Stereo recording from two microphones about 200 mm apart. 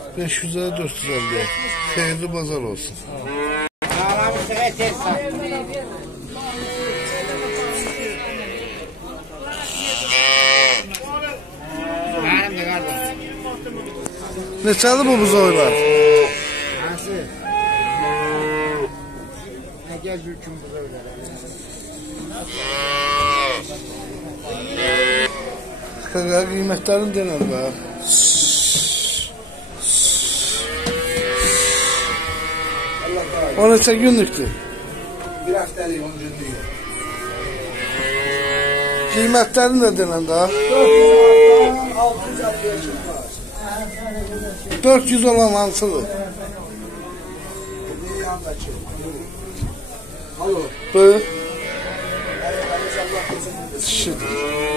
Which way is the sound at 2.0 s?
5° left (ahead or behind).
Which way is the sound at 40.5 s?
40° right (ahead or behind).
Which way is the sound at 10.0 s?
10° left (ahead or behind).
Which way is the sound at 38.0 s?
45° right (ahead or behind).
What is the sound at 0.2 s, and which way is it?
Speech, 5° left (ahead or behind).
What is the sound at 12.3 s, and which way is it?
Music, 50° right (ahead or behind).